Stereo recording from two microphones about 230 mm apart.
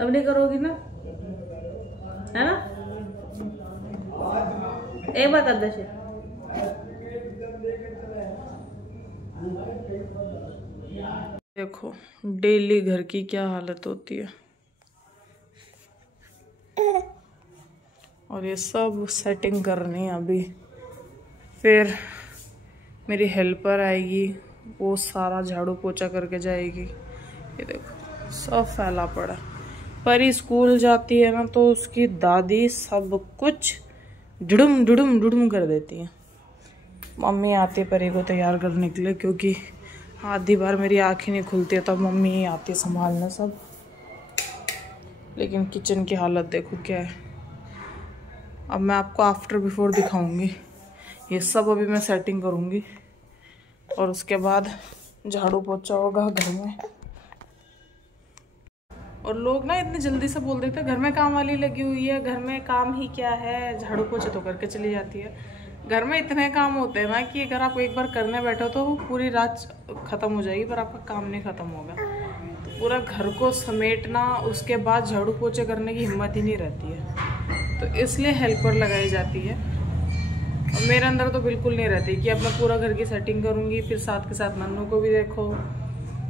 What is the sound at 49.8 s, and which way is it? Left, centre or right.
Speech, centre.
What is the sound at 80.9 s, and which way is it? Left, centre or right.
A woman's voice, centre.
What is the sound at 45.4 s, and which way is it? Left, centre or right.
Speech, left.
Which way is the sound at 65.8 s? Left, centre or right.
Centre.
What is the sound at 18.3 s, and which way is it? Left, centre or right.
Speech, centre.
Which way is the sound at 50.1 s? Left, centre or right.
Centre.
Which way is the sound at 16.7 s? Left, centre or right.
Right.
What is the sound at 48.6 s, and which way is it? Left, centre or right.
A man's voice, centre.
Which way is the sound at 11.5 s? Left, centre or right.
Centre.